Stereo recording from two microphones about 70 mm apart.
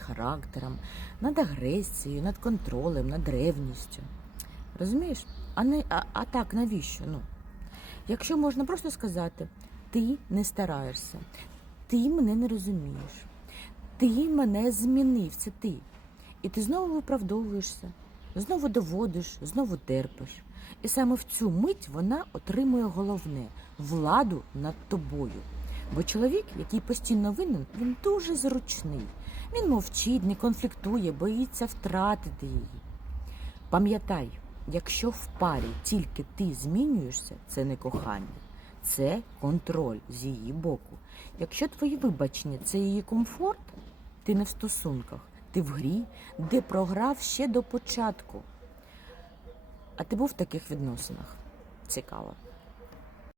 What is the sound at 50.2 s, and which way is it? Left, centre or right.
Speech, right.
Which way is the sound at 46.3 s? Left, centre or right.
Right.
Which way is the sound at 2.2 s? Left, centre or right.
Right.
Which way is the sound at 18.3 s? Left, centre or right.
Right.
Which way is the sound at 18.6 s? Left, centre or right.
Right.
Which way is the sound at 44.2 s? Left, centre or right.
Right.